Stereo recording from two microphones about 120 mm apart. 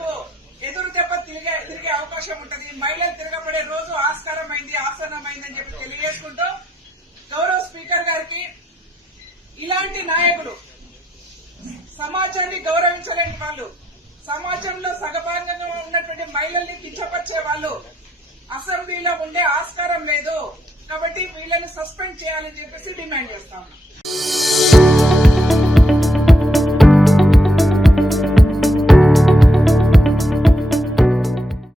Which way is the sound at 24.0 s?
Centre (ahead or behind).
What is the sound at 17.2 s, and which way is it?
Speech, 45° right (ahead or behind).